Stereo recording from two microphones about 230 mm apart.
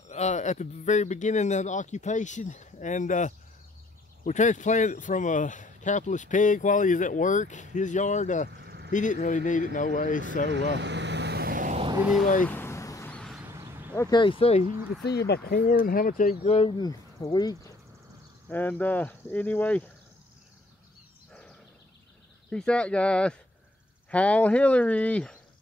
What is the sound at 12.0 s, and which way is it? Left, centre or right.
Speech, centre.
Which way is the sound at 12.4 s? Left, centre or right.
Centre.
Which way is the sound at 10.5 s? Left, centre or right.
Right.